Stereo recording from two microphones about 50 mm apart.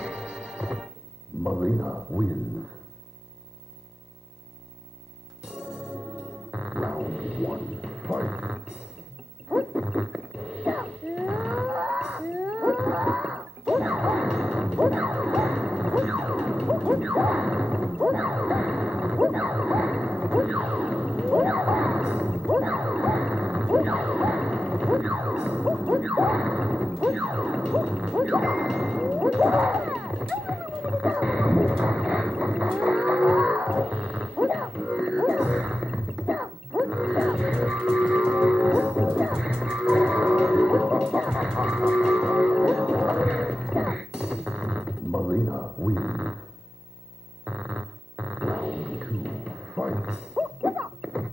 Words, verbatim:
Melina wins. Round one, fight. Melina wins. Round two, fight.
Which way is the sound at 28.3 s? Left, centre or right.
Centre.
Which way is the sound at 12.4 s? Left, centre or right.
Centre.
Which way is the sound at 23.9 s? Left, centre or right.
Centre.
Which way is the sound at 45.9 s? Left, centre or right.
Centre.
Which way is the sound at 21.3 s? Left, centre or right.
Centre.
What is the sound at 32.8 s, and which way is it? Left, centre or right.
Livestock, right.